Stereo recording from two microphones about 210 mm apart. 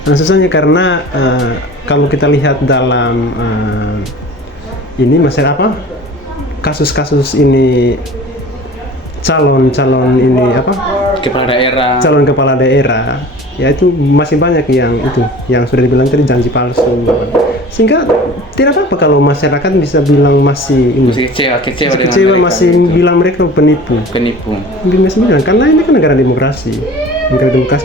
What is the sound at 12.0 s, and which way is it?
Speech, 60° left (ahead or behind).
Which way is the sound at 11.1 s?
25° left (ahead or behind).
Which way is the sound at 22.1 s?
65° left (ahead or behind).